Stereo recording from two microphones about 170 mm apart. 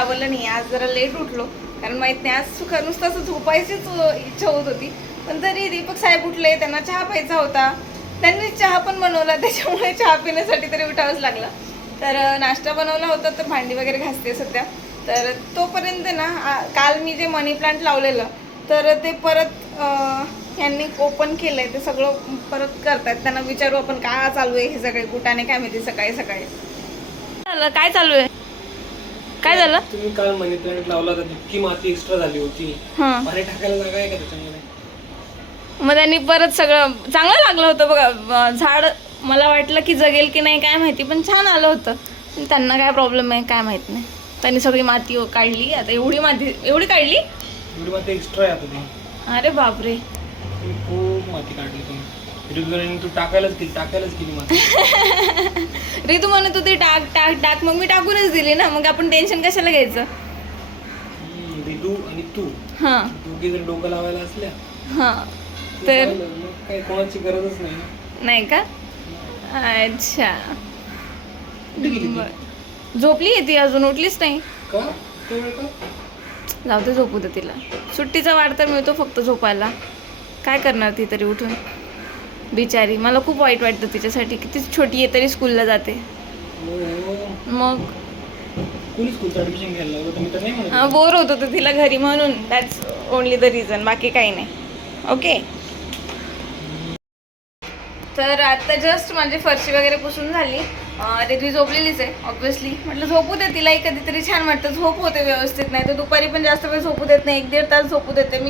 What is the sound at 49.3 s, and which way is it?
Speech, 30° right (ahead or behind).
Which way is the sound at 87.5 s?
20° right (ahead or behind).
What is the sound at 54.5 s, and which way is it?
Speech, 30° right (ahead or behind).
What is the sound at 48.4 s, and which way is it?
Speech, 15° left (ahead or behind).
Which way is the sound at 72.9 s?
60° right (ahead or behind).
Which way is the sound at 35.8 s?
5° right (ahead or behind).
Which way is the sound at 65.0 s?
30° right (ahead or behind).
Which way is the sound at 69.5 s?
55° right (ahead or behind).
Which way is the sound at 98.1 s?
10° left (ahead or behind).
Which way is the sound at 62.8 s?
35° right (ahead or behind).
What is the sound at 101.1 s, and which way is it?
Speech, 10° left (ahead or behind).